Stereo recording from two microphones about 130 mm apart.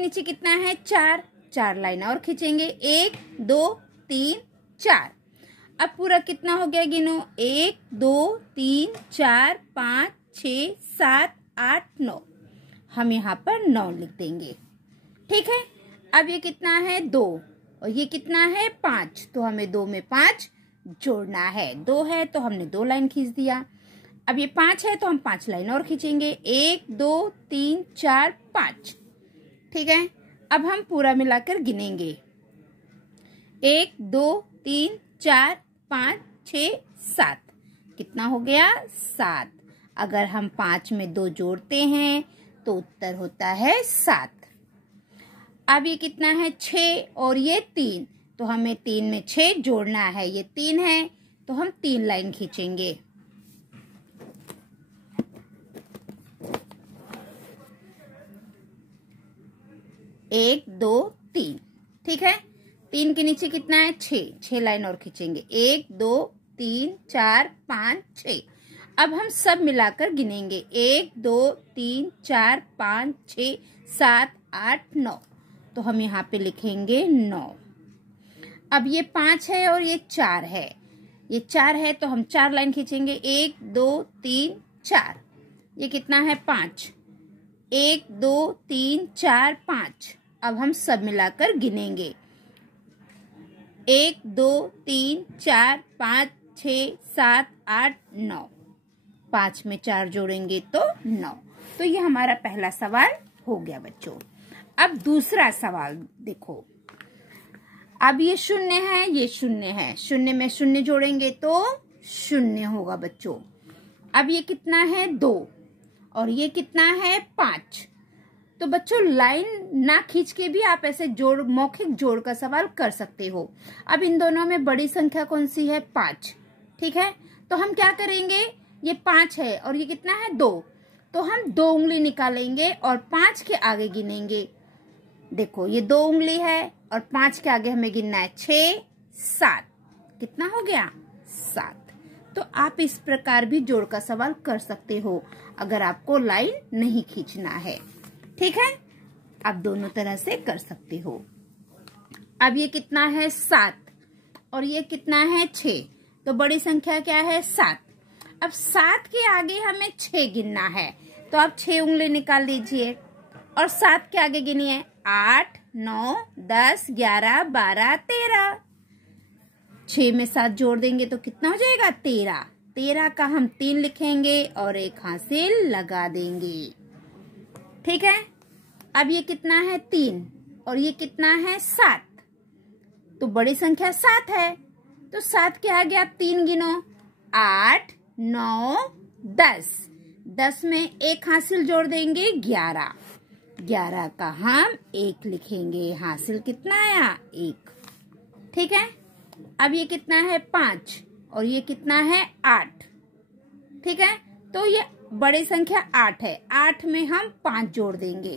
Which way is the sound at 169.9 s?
40° right (ahead or behind).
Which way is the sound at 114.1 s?
40° right (ahead or behind).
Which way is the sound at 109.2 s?
40° right (ahead or behind).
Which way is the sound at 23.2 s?
35° right (ahead or behind).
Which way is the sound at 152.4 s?
25° right (ahead or behind).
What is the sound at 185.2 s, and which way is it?
A woman's voice, 30° right (ahead or behind).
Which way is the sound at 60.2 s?
35° right (ahead or behind).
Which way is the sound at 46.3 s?
40° right (ahead or behind).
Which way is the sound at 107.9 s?
20° right (ahead or behind).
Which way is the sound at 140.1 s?
30° right (ahead or behind).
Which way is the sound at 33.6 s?
35° right (ahead or behind).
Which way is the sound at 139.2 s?
25° right (ahead or behind).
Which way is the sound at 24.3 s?
35° right (ahead or behind).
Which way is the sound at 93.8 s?
35° right (ahead or behind).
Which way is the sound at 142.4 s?
40° right (ahead or behind).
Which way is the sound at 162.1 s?
25° right (ahead or behind).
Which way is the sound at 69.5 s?
35° right (ahead or behind).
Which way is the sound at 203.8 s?
35° right (ahead or behind).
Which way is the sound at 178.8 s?
30° right (ahead or behind).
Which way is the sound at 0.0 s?
30° right (ahead or behind).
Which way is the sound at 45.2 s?
40° right (ahead or behind).